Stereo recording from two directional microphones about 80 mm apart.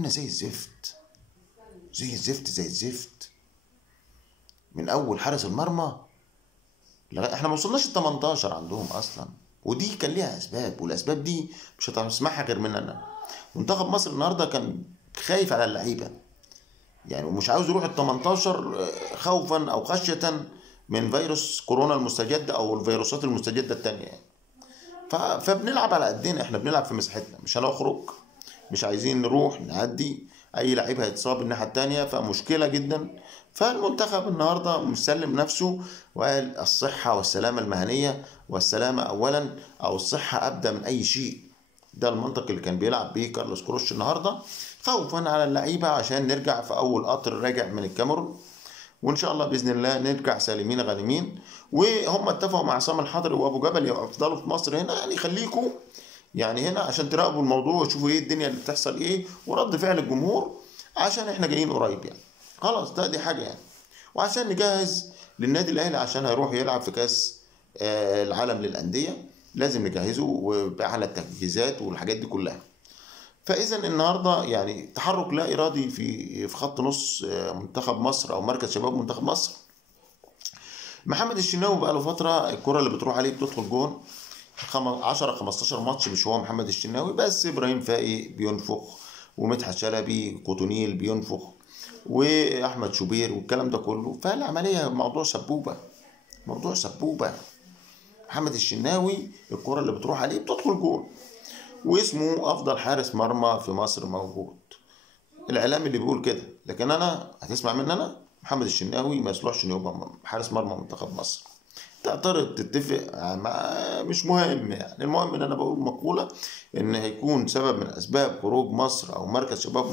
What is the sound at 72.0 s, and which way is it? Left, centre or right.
Speech, right.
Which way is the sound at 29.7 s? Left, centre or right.
Right.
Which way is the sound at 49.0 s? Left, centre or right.
Right.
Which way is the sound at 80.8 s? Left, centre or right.
Right.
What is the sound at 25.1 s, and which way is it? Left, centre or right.
A man's voice, right.